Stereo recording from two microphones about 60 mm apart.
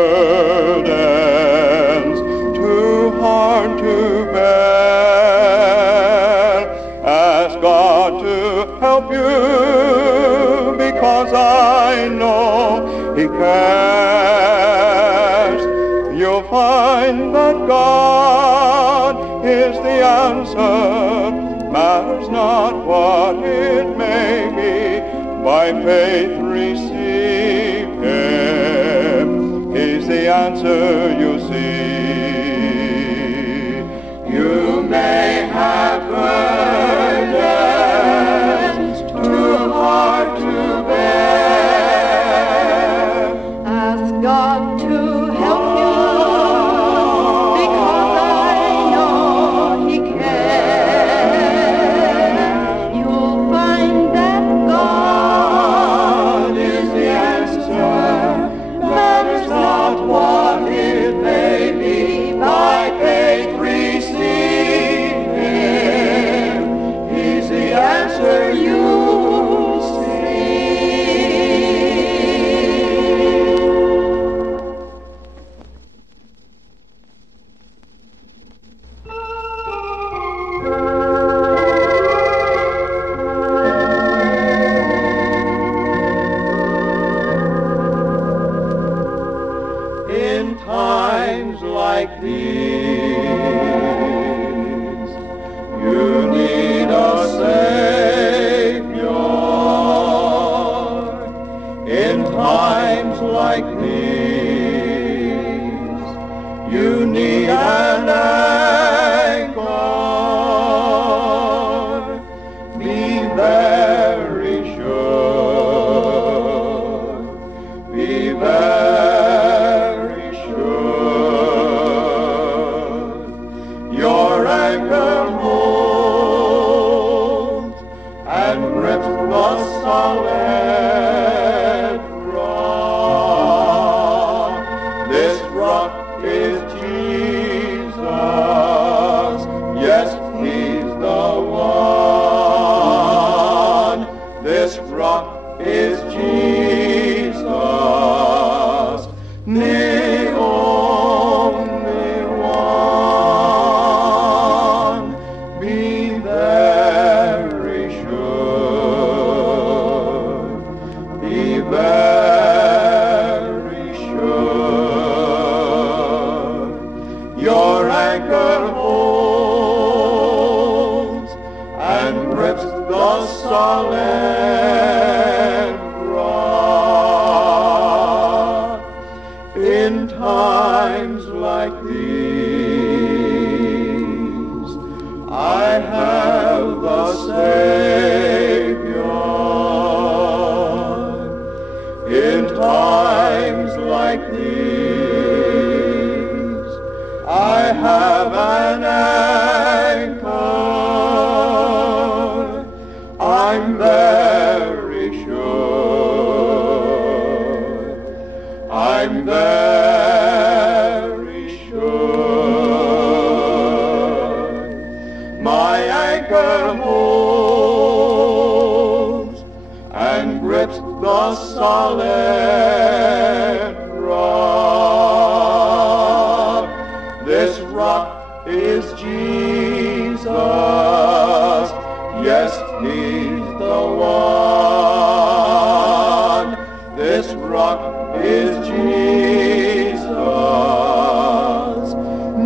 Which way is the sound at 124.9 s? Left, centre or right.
Right.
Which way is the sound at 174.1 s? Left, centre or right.
Right.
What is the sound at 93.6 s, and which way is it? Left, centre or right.
Music, centre.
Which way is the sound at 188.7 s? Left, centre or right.
Right.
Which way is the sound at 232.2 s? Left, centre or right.
Centre.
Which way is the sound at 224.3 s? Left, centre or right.
Right.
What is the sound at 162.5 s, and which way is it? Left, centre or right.
Music, right.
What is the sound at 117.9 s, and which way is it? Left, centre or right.
Music, centre.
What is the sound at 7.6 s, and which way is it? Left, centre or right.
Music, right.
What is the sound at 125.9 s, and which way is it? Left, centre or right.
Music, right.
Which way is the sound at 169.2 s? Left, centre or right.
Centre.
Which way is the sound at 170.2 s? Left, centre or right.
Centre.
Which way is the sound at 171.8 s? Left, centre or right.
Centre.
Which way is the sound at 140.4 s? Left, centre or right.
Centre.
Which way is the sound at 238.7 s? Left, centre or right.
Centre.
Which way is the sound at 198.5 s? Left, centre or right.
Centre.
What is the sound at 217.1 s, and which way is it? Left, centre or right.
Music, right.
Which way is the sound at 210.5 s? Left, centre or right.
Centre.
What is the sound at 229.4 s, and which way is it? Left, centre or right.
Chant, centre.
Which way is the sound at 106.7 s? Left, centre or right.
Right.